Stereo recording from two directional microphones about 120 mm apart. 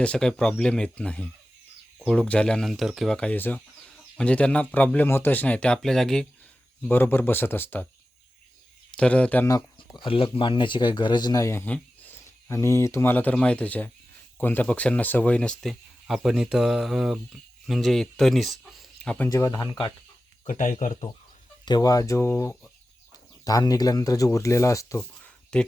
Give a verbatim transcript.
असं काही प्रॉब्लेम येत नाही. खोडूक झाल्यानंतर किंवा काही असं म्हणजे त्यांना प्रॉब्लेम होतच नाही. ते आपल्या जागी बरोबर बसत असतात. तर त्यांना अलग मांडण्याची काही गरज नाही आहे. आणि तुम्हाला तर माहीतच आहे कोणत्या पक्ष्यांना सवय नसते. आपण इथं म्हणजे तणीस आपण जेव्हा धान काट कटाई करतो तेव्हा जो धान निघाल्यानंतर जो उरलेला असतो ते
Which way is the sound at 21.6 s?
35° left (ahead or behind).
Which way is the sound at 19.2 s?
30° left (ahead or behind).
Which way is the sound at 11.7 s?
15° left (ahead or behind).